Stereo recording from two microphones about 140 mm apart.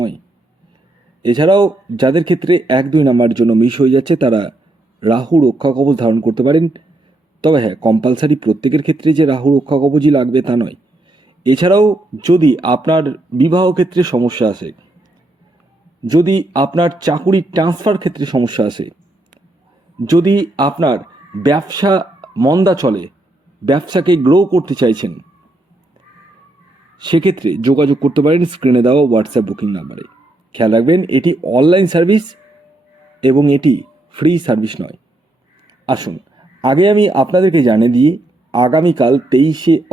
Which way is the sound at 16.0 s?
25° right (ahead or behind).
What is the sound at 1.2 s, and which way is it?
Speech, 30° right (ahead or behind).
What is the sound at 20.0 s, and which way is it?
A man's voice, 30° right (ahead or behind).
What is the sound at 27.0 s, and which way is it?
Speech, 35° right (ahead or behind).